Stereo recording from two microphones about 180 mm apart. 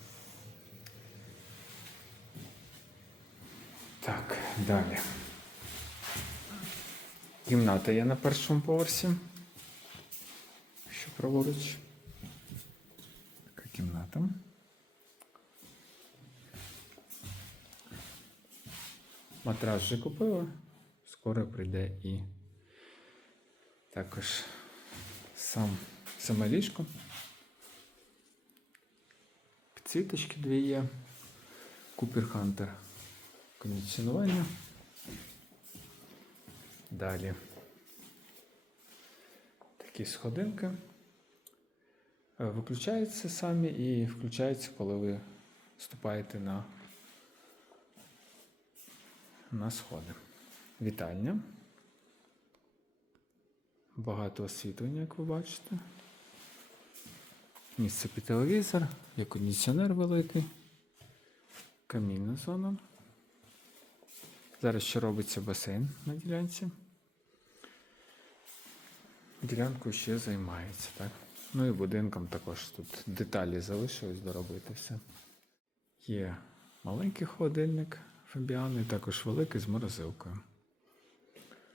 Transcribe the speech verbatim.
Так, далі. Кімната є на першому поверсі. Що праворуч. Така кімната. Матрас вже купила. Скоро прийде і також сам, саме ліжко. Підсвіточки дві є. Купер Хантер. Кондиціонування. Далі. Такі сходинки. Виключаються самі і включаються, коли ви вступаєте на, на сходи. Вітальня. Багато освітлення, як ви бачите. Місце під телевізор, є кондиціонер великий. Камінна зона. Зараз ще робиться басейн на ділянці. Ділянку ще займається, так? Ну і будинком також тут деталі залишилось доробити все. Є маленький холодильник Фабіани, також великий з морозилкою.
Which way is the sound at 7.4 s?
10° left (ahead or behind).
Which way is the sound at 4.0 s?
5° left (ahead or behind).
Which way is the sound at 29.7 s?
10° left (ahead or behind).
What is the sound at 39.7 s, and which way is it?
Speech, 5° right (ahead or behind).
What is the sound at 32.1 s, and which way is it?
Speech, 15° left (ahead or behind).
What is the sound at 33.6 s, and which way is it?
Speech, 25° left (ahead or behind).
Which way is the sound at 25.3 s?
10° left (ahead or behind).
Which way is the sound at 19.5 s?
10° left (ahead or behind).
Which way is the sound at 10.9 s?
10° left (ahead or behind).